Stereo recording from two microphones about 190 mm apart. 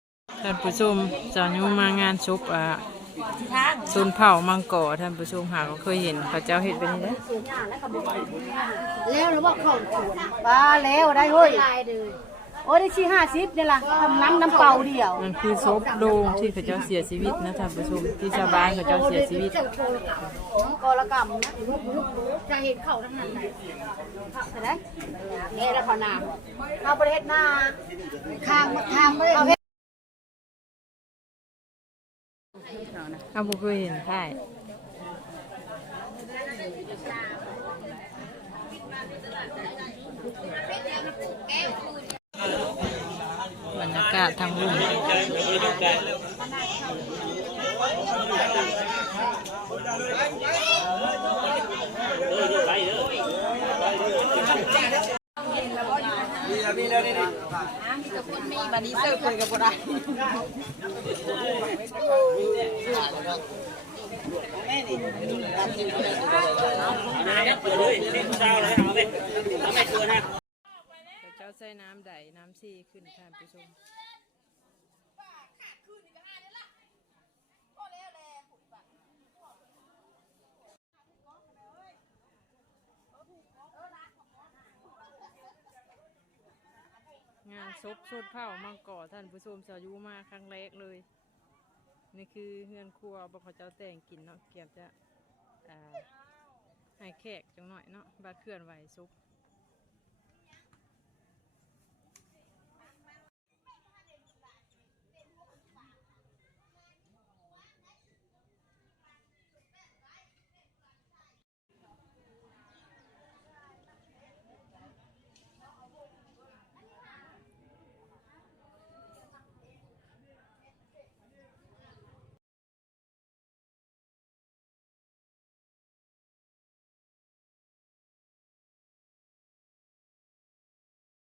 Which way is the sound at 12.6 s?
5° left (ahead or behind).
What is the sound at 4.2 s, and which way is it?
A woman's voice, 5° left (ahead or behind).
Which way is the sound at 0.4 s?
5° left (ahead or behind).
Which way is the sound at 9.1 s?
50° right (ahead or behind).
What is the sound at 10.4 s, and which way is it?
A woman's voice, 10° left (ahead or behind).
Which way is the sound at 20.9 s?
5° left (ahead or behind).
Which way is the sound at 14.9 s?
5° left (ahead or behind).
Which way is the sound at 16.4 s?
Centre (ahead or behind).